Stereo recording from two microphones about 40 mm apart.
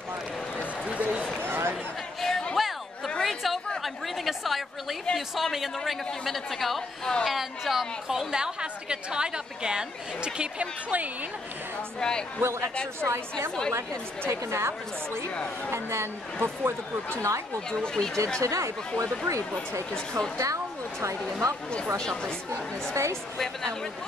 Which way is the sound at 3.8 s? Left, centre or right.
Centre.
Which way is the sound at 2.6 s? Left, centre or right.
Centre.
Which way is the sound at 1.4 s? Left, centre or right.
Right.